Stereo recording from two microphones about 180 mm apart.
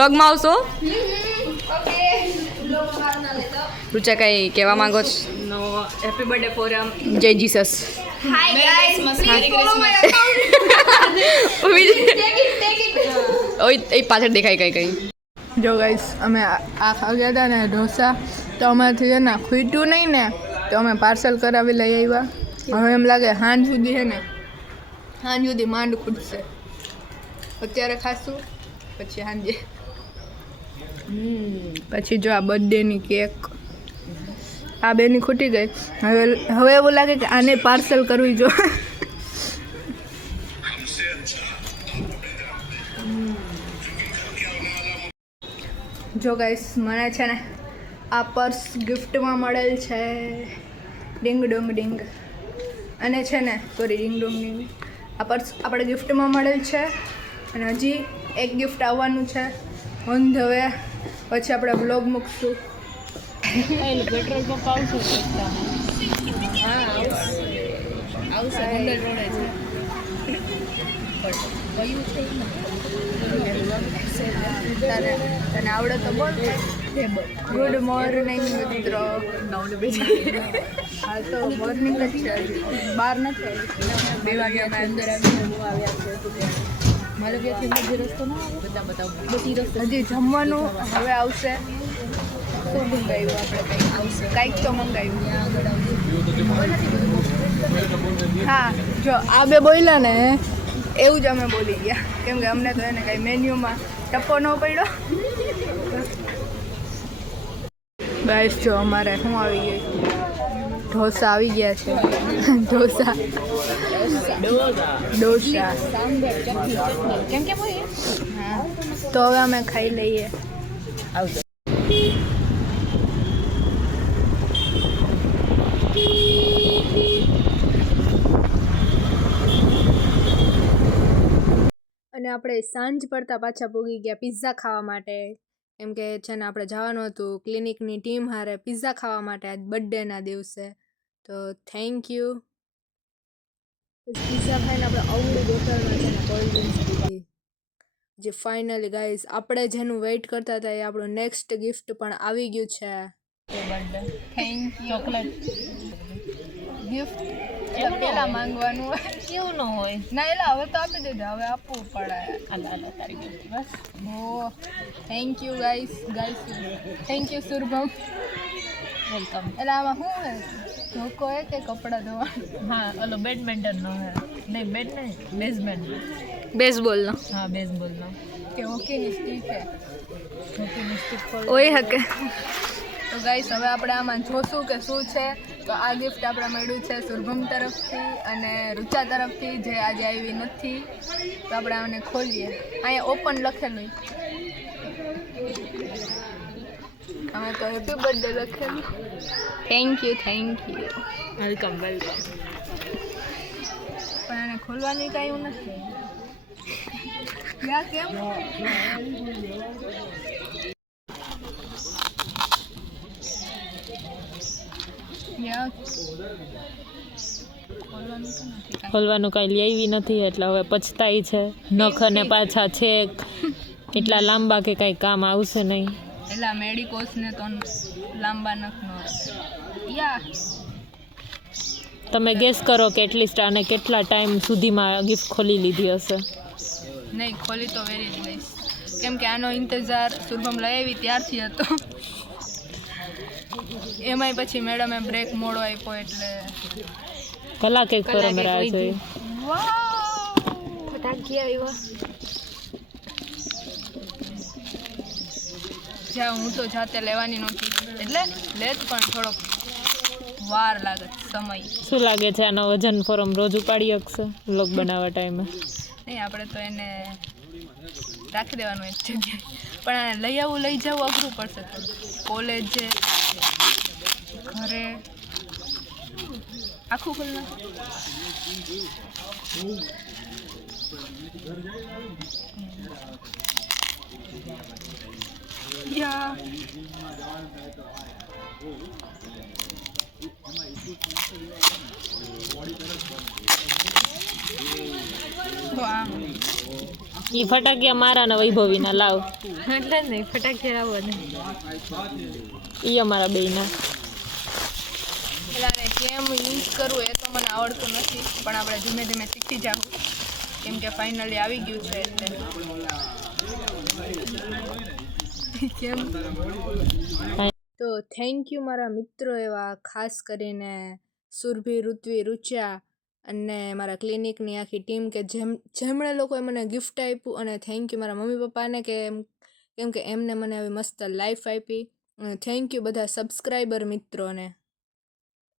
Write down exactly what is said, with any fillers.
વ્લોગમાં આવશો? રૂચા કઈ કહેવા માંગો છો? નો હેપી બર્થડે ફોરમ. જય Jesus. Hi guys, merry Christmas. ઓય એ પાછળ દેખાય કઈ કઈ. જો ગાઈસ અમે આ ખાવ ગયા હતા ને ઢોસા, તો અમારાથી છે ને ખૂટ્યું નહીં ને, તો અમે પાર્સલ કરાવી લઈ આવ્યા. હવે એમ લાગે સાંજ સુધી છે ને સાંજ સુધી માંડ ખૂટશે. અત્યારે ખાશું પછી સાંજે. પછી જો આ બર્થડેની કેક આ બેની ખૂટી ગઈ. હવે હવે એવું લાગે કે આને પાર્સલ કરવી જો. જો ગાઈસ મને છે ને આ પર્સ ગિફ્ટમાં મળેલ છે. ડિંગ ડોંગ ડિંગ. અને છે ને સોરી ડિંગ ડોંગ ડિંગ. આ પર્સ આપણે ગિફ્ટમાં મળેલ છે અને હજી એક ગિફ્ટ આવવાનું છે ઓન ધ વે. પછી આપણે બ્લોગ મૂકશું. પેટ્રોલ પંપ આવશે. હા આવશે. અંદર રોડે છે. કયું છે તને તને આવડે તો બોલ. ગુડ મોર્નિંગ મિત્રો. હા તો મોર્નિંગ જ છે, બાર નથી. બે વાગ્યા અમે અંદર આવ્યા છે. મારે ક્યાંથી હજી રસ્તો ના આવે. બધા બતાવું બધી રસ્તો હજી જમવાનું હવે આવશે. શું મંગાવ્યું આપણે? કંઈક આવશે, કંઈક તો મંગાવ્યું. હા જો આ બે બોલ્યા ને એવું જ અમે બોલી ગયા, કેમ કે અમને તો એને કંઈ મેન્યુમાં ટપ્પો ન પડ્યો. ગાઈસ જો અમારે શું આવી ગયું? ઢોસા આવી ગયા છે. ઢોસા ડોસા કેમ કેમ હોય? હા તો હવે અમે ખાઈ લઈએ. આવજો. અને આપણે સાંજ પડતા પાછા પૂગી ગયા પિઝા ખાવા માટે. કેમ કે છે ને આપણે જવાનું હતું ક્લિનિકની ટીમ હારે પિઝા ખાવા માટે આજ બર્થડેના દિવસે. તો થેન્ક યુ. પિઝા ખાઈને આપણે અવળી બોટલમાં છે ને કોલ્ડ ડ્રિંક્સ પીધી. જે ફાઇનલી ગાઈઝ આપણે જેનું વેઇટ કરતા હતા એ આપણું નેક્સ્ટ ગિફ્ટ પણ આવી ગયું છે. Thank you. ચોકલેટ ગિફ્ટ પેલા માંગવાનું હોય એવું ન હોય ના. એલા હવે તો આપી દીધા, હવે આપવું પડે. તારી gift bus. O thank you guys. Guys thank you Shubham. Welcome. એટલે આમાં શું હે? ધોકો હે કે કપડાં ધોવાનું? હા ઓલો બેડમિન્ટનનો હે. નહીં બેડ નહીં, બેઝમેન્ટ બેઝબોલનો. હા બેઝબોલનો. કે હોકીની સ્ટીક હે. હોય હકે. તો ગાઈસ હવે આપણે આમાં જોશું કે શું છે. તો આ ગિફ્ટ આપણે મળ્યું છે શુભમ તરફથી અને રૂચા તરફથી, જે આજે આવી નથી. તો આપણે આને ખોલીએ. અહીંયા ઓપન લખેલું, અમે તો હેપી બર્થડે લખેલું. Thank you thank you welcome welcome. પણ આને ખોલવાની કાંઈ નથી. યા કેમ ખોલવાનું કાંઈ લેવી નથી એટલે હવે પછતાઈ છે. નખ અને પાછા છે એટલા લાંબા કે કાંઈ કામ આવશે નહીં. એટલા મેડિકોસને તો લાંબા નખ નો. યા તમે ગેસ કરો કે એટલીસ્ટ આને કેટલા ટાઈમ સુધીમાં ગિફ્ટ ખોલી લીધી હશે? નહીં ખોલી તો વેરી જ લઈશ, કેમ કે આનો ઇંતજાર શુભમ લઈ આવી ત્યારથી હતો. એમાંય પછી મેડમે બ્રેક મોડો આપ્યો એટલે કલાક એક પર અમે રાહ જોઈ. વાવ ફટાકી આવ્યો. જ્યાં હું તો જાતે લેવાની નહોતી એટલે લેત પણ થોડોક વાર લાગે સમય. શું લાગે છે આનો વજન ફોરમ રોજ ઉપાડી શકશે વ્લોગ બનાવવા ટાઈમે? નહીં આપણે તો એને રાખી દેવાનું એક જગ્યાએ, પણ આને લઈ આવવું લઈ જવું અઘરું પડશે. કોલેજ છે ઘરે આખું ખુલ્લું યા ઈ ફટાકિયા મારા ને વૈભવીના લાવ એટલે જ નહીં ફટાકિયા લાવો ને ઈ અમારા બેયના. એટલે કેમ યુઝ કરવું એ તો મને આવડતું નથી, પણ આપણે ધીમે ધીમે શીખી જાવ, કેમ કે ફાઇનલી આવી ગયું છે. એટલે કેમ તો થેન્ક યુ મારા મિત્રો એવા, ખાસ કરીને સુરભી, ઋત્વી, રૂચા અને મારા ક્લિનિકની આખી ટીમ કે જેમ જેમણે લોકોએ મને ગિફ્ટ આપ્યું. અને થેન્ક યુ મારા મમ્મી પપ્પાને કે કેમ કે એમને મને આવી મસ્ત લાઈફ આપી. અને થેન્ક યુ બધા સબસ્ક્રાઈબર મિત્રોને.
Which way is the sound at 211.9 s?
5° right (ahead or behind).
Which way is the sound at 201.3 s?
65° left (ahead or behind).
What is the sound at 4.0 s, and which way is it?
A woman's voice, centre (ahead or behind).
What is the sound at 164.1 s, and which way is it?
Speech, 15° left (ahead or behind).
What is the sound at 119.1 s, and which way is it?
Speech, 15° right (ahead or behind).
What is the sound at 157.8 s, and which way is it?
Speech, 5° left (ahead or behind).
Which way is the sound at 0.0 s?
Centre (ahead or behind).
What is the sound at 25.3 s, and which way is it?
Speech, centre (ahead or behind).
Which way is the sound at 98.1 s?
10° right (ahead or behind).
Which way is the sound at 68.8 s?
60° left (ahead or behind).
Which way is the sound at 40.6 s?
5° right (ahead or behind).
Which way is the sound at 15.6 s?
10° right (ahead or behind).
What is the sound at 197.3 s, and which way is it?
A woman's voice, 15° left (ahead or behind).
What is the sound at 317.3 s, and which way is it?
Speech, 30° left (ahead or behind).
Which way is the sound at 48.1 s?
5° left (ahead or behind).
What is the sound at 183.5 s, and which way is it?
A woman's voice, 5° left (ahead or behind).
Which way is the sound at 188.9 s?
20° left (ahead or behind).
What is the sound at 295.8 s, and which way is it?
Speech, 15° left (ahead or behind).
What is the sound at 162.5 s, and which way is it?
Speech, 35° left (ahead or behind).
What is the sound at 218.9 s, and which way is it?
Speech, 30° left (ahead or behind).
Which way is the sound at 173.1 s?
45° left (ahead or behind).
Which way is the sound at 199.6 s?
30° left (ahead or behind).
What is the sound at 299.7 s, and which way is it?
Speech, 35° right (ahead or behind).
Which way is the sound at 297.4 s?
30° left (ahead or behind).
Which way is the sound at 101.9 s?
10° right (ahead or behind).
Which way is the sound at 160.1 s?
5° left (ahead or behind).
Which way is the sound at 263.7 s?
35° left (ahead or behind).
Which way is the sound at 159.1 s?
40° left (ahead or behind).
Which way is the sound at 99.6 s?
20° right (ahead or behind).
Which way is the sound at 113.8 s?
20° right (ahead or behind).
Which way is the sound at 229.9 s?
5° left (ahead or behind).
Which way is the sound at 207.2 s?
20° left (ahead or behind).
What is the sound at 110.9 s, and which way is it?
Speech, 15° right (ahead or behind).